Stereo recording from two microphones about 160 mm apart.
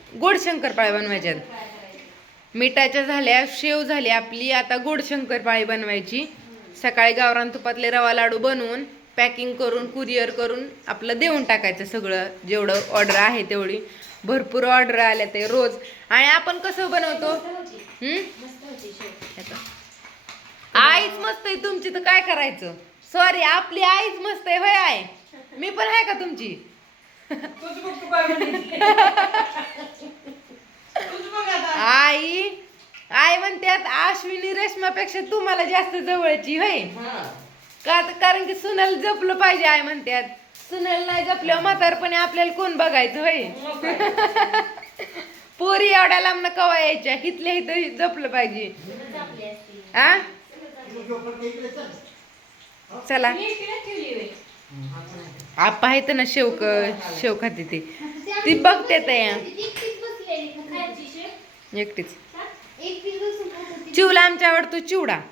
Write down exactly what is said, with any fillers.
गोड शंकरपाळ्या बनवायच्यात. मिठाच्या झाल्या, शेव झाली आपली. आता गोड शंकरपाळी बनवायची. सकाळी गावरान तुपातले रवा लाडू बनवून पॅकिंग करून कुरिअर करून आपलं देऊन टाकायचं. सगळं जेवढं ऑर्डर आहे तेवढी. भरपूर ऑर्डर आल्या ते रोज. आणि आपण कसं बनवतो, आईच मस्त आहे तुमची तर काय करायचं. सॉरी, आपली आईच मस्त आहे. होय आहे, मी पण आहे का तुमची. आई आई म्हणतात अश्विनी रेशमापेक्षा तुम्हाला जास्त जवळची. होय का, कारण की सुनाला जपलं पाहिजे. आई म्हणतात सुनाला नाही जपल्यावर म्हातारपणे आपल्याला कोण बघायचं. होय पोरी एवढ्या लांब कवा यायच्या, हिथल्या इथं जपलं पाहिजे. आ चला आपा आहेत ना शेवक शेव खाते ती ती बघते एकटीच. चिवला आमच्या आवडतो चिवडा.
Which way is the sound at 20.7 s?
5° left (ahead or behind).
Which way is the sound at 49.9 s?
20° left (ahead or behind).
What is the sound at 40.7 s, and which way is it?
A woman's voice, 20° left (ahead or behind).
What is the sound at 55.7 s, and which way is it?
Speech, 5° left (ahead or behind).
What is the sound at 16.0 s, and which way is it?
A man's voice, 5° left (ahead or behind).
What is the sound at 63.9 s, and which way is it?
A woman's voice, 10° left (ahead or behind).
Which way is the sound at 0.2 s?
10° left (ahead or behind).